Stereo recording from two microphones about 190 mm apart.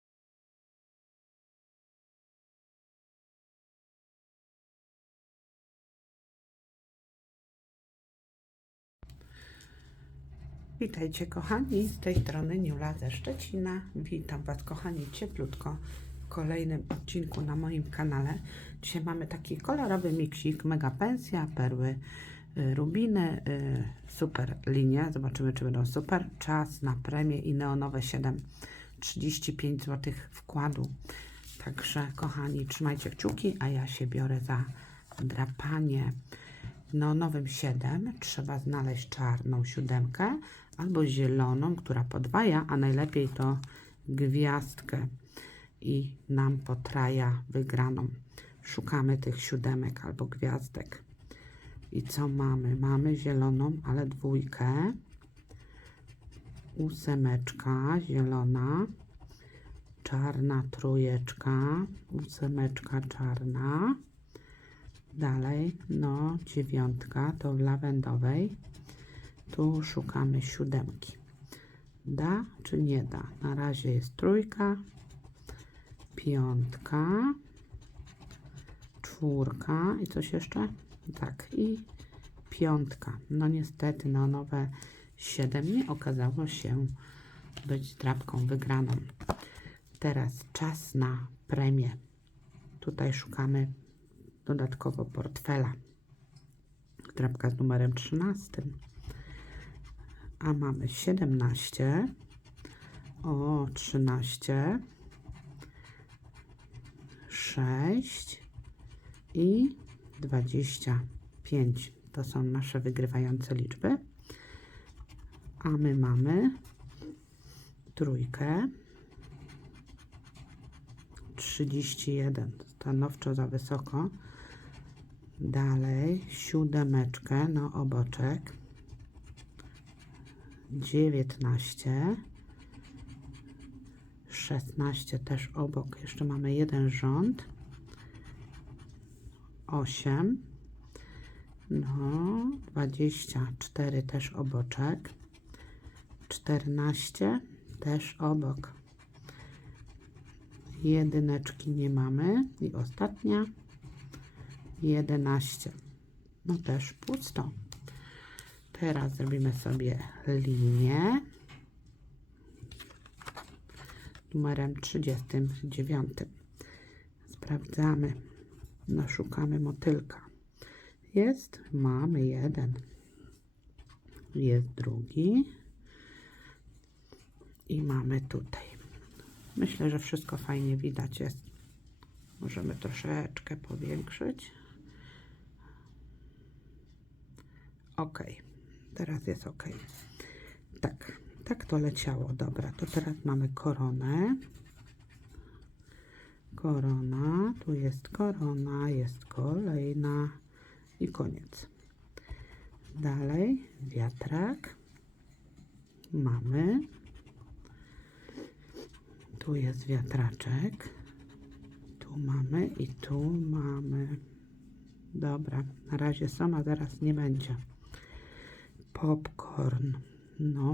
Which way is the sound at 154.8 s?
15° left (ahead or behind).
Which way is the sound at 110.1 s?
15° left (ahead or behind).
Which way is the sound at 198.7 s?
15° left (ahead or behind).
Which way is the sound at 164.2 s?
10° left (ahead or behind).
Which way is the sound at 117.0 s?
15° left (ahead or behind).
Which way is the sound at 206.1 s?
10° left (ahead or behind).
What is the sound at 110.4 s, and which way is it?
Speech, 15° left (ahead or behind).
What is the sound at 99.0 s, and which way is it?
Writing, 10° left (ahead or behind).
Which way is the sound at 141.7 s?
15° left (ahead or behind).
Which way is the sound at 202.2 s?
10° left (ahead or behind).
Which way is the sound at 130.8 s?
15° left (ahead or behind).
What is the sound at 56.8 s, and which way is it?
Speech, 15° left (ahead or behind).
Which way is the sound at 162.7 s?
15° left (ahead or behind).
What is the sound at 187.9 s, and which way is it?
Speech, 10° left (ahead or behind).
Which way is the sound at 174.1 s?
10° left (ahead or behind).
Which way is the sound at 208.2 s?
15° left (ahead or behind).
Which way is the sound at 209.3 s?
15° left (ahead or behind).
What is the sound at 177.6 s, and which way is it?
Speech, 15° left (ahead or behind).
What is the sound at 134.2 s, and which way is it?
Speech, 15° left (ahead or behind).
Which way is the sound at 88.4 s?
10° left (ahead or behind).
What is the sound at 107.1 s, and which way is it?
Speech, 15° left (ahead or behind).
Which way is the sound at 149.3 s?
15° left (ahead or behind).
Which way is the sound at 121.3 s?
15° left (ahead or behind).